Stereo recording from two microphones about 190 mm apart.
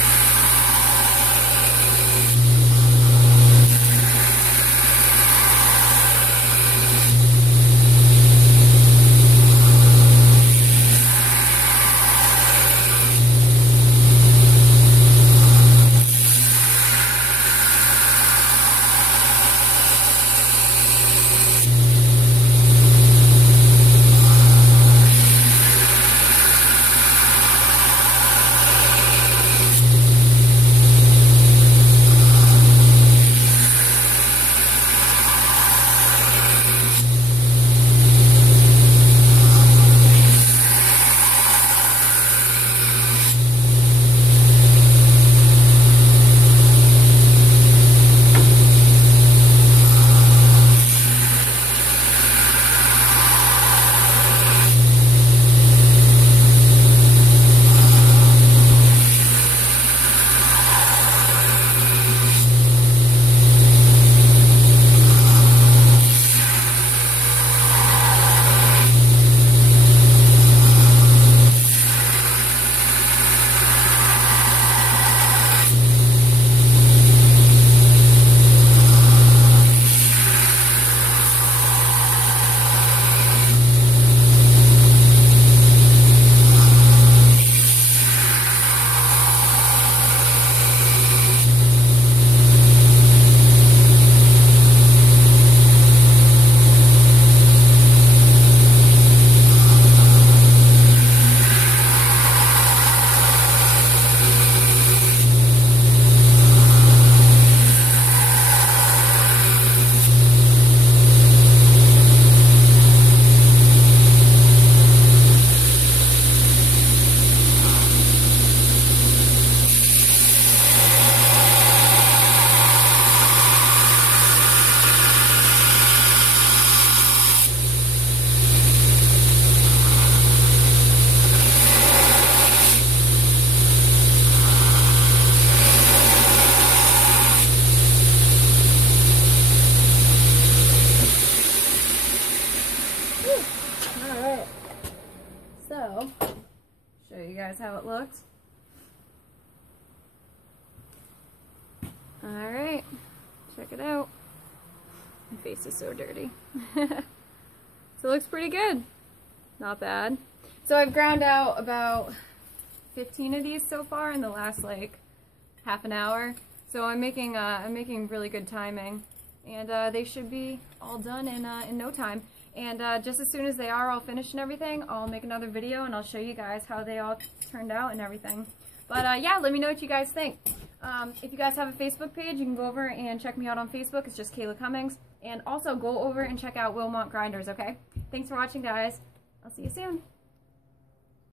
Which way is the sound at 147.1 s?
15° left (ahead or behind).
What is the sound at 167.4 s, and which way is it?
Speech, 5° left (ahead or behind).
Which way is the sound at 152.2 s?
10° left (ahead or behind).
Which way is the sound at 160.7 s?
15° left (ahead or behind).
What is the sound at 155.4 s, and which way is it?
Speech, 5° left (ahead or behind).